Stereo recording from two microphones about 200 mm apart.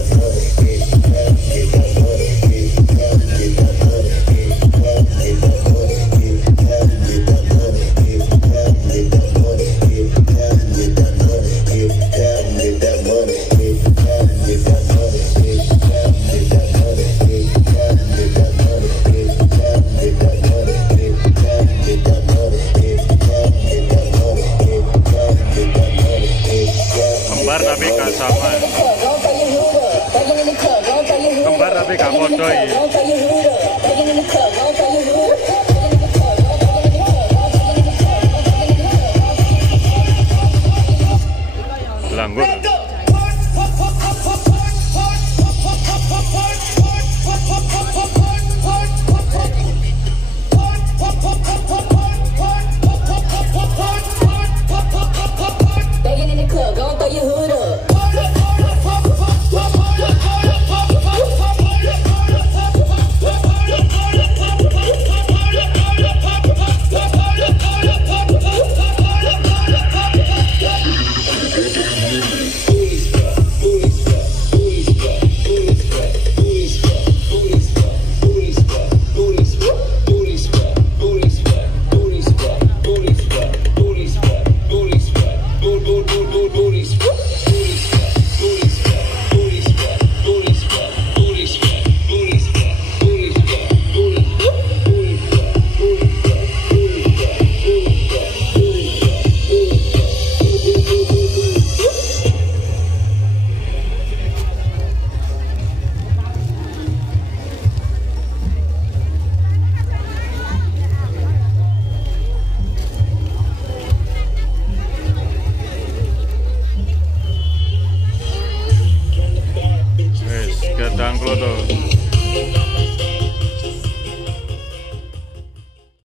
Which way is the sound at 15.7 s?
40° left (ahead or behind).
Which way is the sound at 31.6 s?
15° left (ahead or behind).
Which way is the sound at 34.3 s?
50° left (ahead or behind).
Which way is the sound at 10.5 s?
40° left (ahead or behind).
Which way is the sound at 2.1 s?
35° left (ahead or behind).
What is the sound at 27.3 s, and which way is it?
Music, 10° left (ahead or behind).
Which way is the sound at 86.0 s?
45° left (ahead or behind).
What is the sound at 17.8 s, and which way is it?
Music, 45° left (ahead or behind).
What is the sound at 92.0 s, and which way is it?
Music, 40° left (ahead or behind).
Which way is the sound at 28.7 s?
50° left (ahead or behind).